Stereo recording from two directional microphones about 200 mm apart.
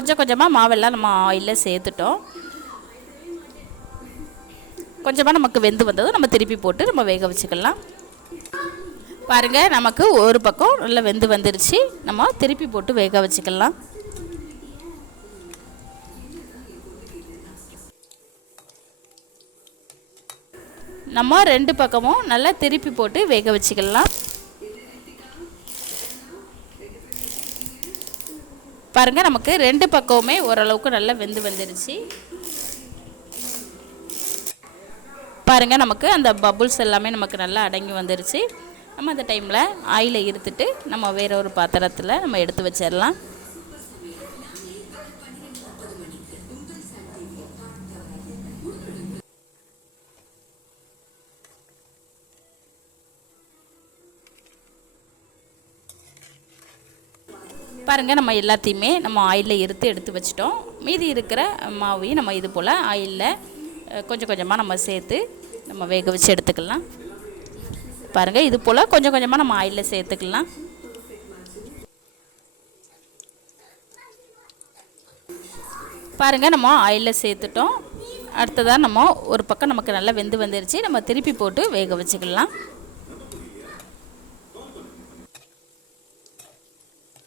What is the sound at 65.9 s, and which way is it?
Speech, 70° right (ahead or behind).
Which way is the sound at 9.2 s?
60° right (ahead or behind).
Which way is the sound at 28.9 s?
65° right (ahead or behind).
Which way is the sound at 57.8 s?
60° right (ahead or behind).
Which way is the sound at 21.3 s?
60° right (ahead or behind).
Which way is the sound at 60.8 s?
60° right (ahead or behind).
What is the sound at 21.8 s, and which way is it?
Speech, 60° right (ahead or behind).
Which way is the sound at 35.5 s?
65° right (ahead or behind).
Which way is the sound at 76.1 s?
65° right (ahead or behind).